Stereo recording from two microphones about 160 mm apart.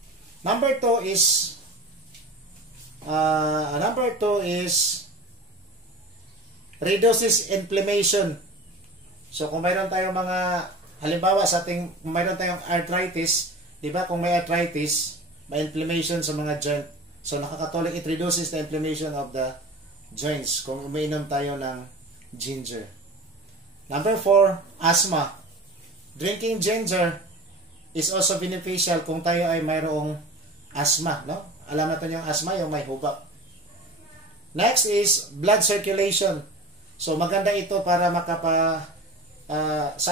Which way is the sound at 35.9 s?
45° right (ahead or behind).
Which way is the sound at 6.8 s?
45° right (ahead or behind).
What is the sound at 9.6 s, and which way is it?
A man's voice, 40° right (ahead or behind).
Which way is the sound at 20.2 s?
40° right (ahead or behind).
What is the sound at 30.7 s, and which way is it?
Speech, 45° right (ahead or behind).